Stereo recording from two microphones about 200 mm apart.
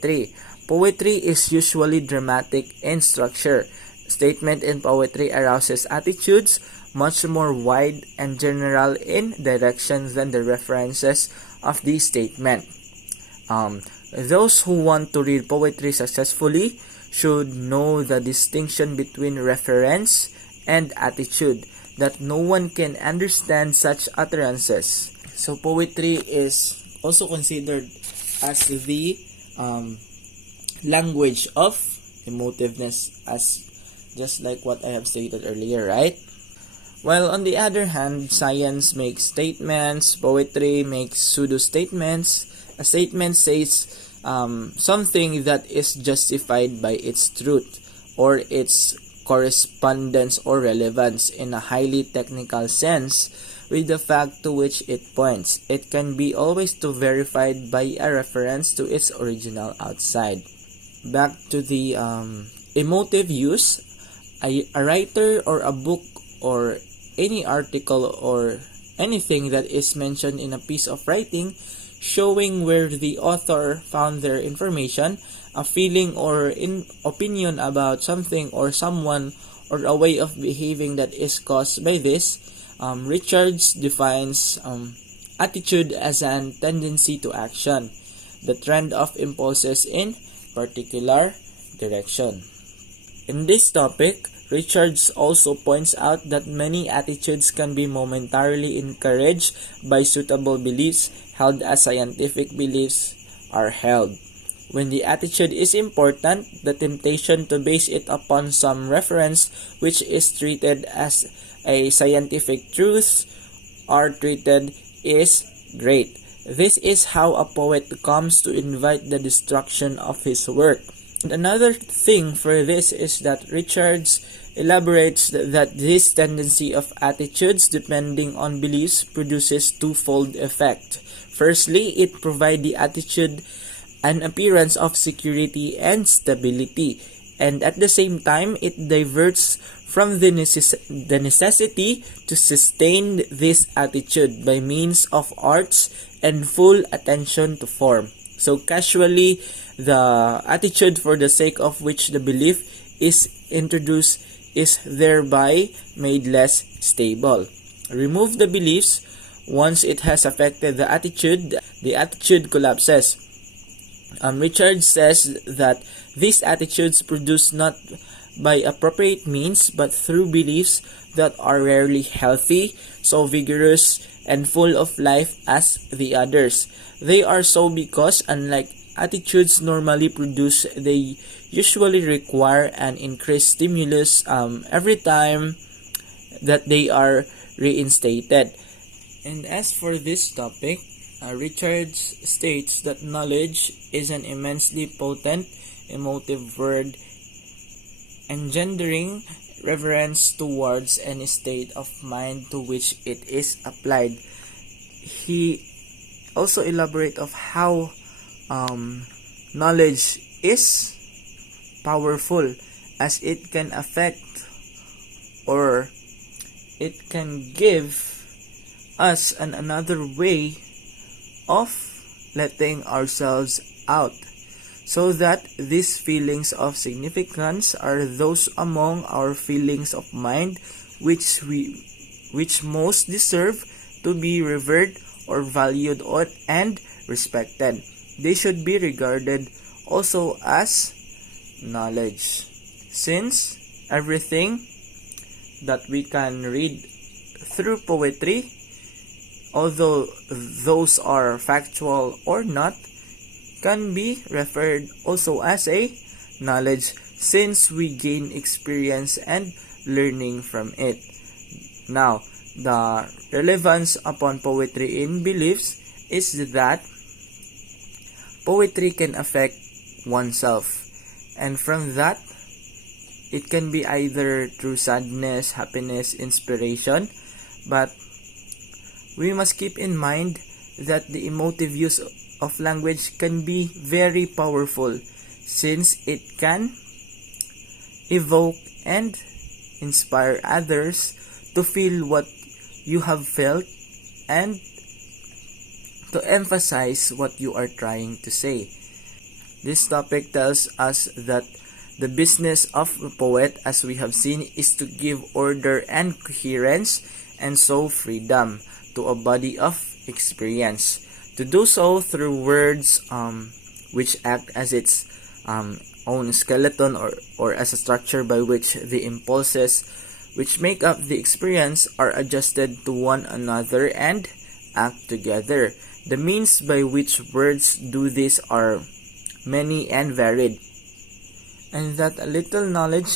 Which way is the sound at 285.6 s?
20° right (ahead or behind).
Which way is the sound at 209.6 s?
15° right (ahead or behind).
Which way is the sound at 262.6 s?
15° right (ahead or behind).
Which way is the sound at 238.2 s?
15° right (ahead or behind).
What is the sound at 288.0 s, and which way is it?
A woman's voice, 20° right (ahead or behind).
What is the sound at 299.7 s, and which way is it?
Speech, 10° right (ahead or behind).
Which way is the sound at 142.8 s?
25° right (ahead or behind).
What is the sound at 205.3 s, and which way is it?
Speech, 15° right (ahead or behind).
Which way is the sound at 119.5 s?
25° right (ahead or behind).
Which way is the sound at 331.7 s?
25° right (ahead or behind).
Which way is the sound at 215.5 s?
20° right (ahead or behind).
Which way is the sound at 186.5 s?
30° right (ahead or behind).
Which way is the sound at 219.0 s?
15° right (ahead or behind).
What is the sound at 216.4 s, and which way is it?
Speech, 20° right (ahead or behind).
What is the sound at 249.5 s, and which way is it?
Speech, 15° right (ahead or behind).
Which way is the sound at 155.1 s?
25° right (ahead or behind).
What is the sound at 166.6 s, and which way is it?
Speech, 25° right (ahead or behind).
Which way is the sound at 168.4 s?
25° right (ahead or behind).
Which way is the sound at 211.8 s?
20° right (ahead or behind).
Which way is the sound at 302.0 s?
10° right (ahead or behind).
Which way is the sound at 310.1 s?
10° right (ahead or behind).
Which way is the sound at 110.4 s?
25° right (ahead or behind).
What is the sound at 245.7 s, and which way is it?
Speech, 20° right (ahead or behind).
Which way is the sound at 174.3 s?
25° right (ahead or behind).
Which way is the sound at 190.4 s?
25° right (ahead or behind).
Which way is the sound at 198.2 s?
30° right (ahead or behind).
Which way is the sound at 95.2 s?
30° right (ahead or behind).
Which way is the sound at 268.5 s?
20° right (ahead or behind).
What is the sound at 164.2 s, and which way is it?
Speech, 25° right (ahead or behind).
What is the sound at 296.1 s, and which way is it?
Speech, 20° right (ahead or behind).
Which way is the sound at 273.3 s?
15° right (ahead or behind).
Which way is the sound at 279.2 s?
15° right (ahead or behind).